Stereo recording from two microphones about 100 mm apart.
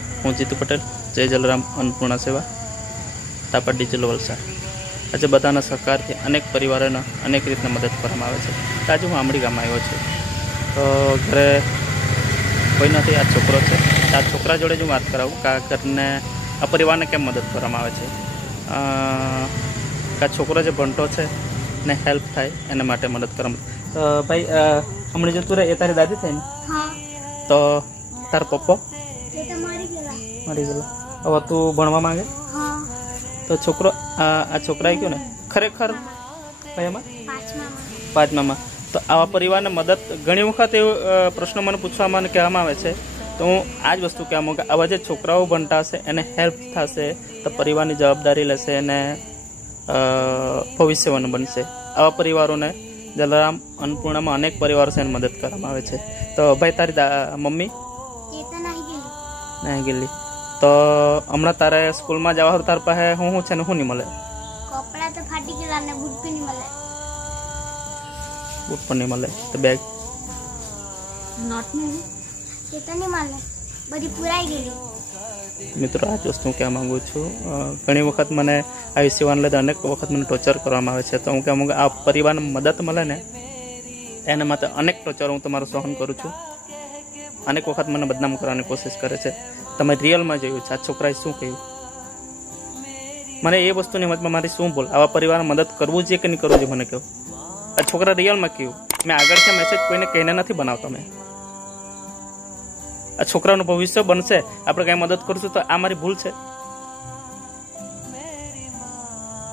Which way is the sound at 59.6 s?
25° left (ahead or behind).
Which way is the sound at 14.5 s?
20° left (ahead or behind).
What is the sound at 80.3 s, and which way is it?
Speech, 25° left (ahead or behind).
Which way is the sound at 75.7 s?
25° left (ahead or behind).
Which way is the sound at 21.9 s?
25° left (ahead or behind).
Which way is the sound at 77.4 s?
25° left (ahead or behind).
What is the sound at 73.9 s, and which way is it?
Speech, 15° right (ahead or behind).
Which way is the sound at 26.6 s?
10° right (ahead or behind).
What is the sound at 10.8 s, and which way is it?
Speech, 25° left (ahead or behind).